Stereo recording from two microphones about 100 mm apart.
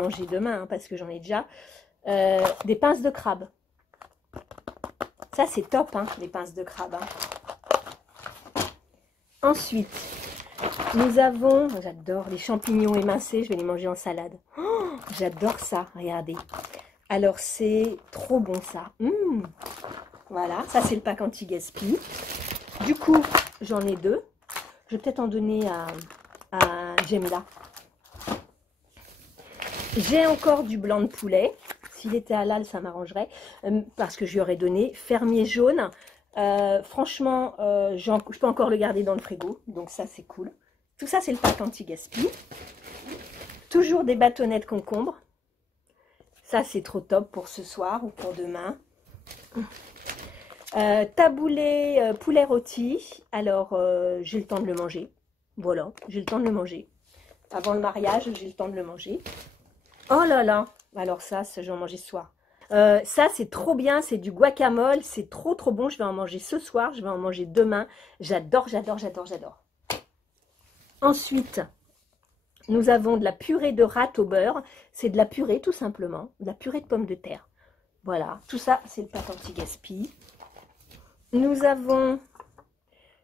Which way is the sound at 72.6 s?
10° left (ahead or behind).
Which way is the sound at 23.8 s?
10° left (ahead or behind).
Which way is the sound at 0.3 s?
5° left (ahead or behind).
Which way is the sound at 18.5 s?
15° right (ahead or behind).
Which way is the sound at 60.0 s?
25° right (ahead or behind).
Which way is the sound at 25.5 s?
15° right (ahead or behind).